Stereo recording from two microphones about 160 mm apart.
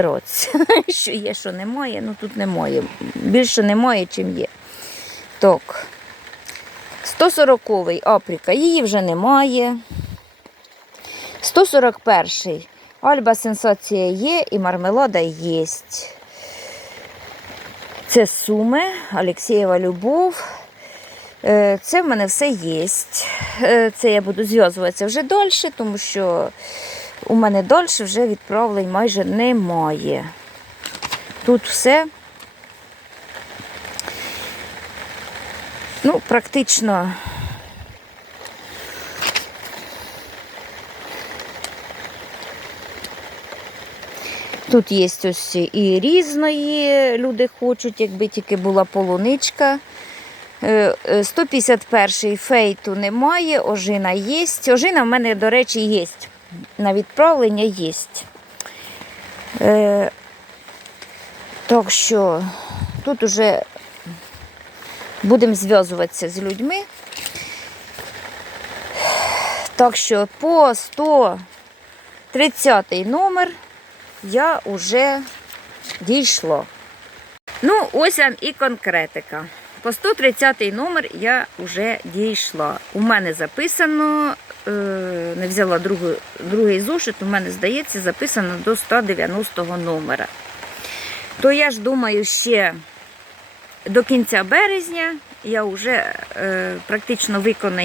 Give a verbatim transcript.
Що є, що немає, ну тут немає. Більше немає, чим є. Так. сто сороковий Апріка, її вже немає. сто сорок перший Альба Сенсація є і мармелада є. Це Суми, Алєксєєва Любов. Це в мене все є. Це я буду зв'язуватися вже далі, тому що у мене далі вже відправлень майже немає. Тут все, ну, практично тут є ось і різної, люди хочуть, якби тільки була полуничка. сто п'ятдесят перший Фейту немає, ожина є. Ожина в мене, до речі, є. На відправлення є. Е, так що тут вже будемо зв'язуватися з людьми. Так що по сто тридцятий номер я вже дійшла. Ну, ось вам і конкретика. По сто тридцятий номер я вже дійшла. У мене записано, е, не взяла другу, другий зошит, у мене, здається, записано до сто дев'яностого номера. То я ж думаю, ще до кінця березня я вже е, практично виконаю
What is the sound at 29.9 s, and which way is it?
Speech, 10° left (ahead or behind).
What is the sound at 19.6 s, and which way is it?
Speech, 15° left (ahead or behind).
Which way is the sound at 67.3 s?
25° left (ahead or behind).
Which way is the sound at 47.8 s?
35° left (ahead or behind).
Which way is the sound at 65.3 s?
20° left (ahead or behind).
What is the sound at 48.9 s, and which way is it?
Speech, 10° left (ahead or behind).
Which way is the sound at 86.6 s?
10° left (ahead or behind).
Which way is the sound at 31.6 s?
15° left (ahead or behind).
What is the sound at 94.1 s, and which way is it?
Speech, 10° left (ahead or behind).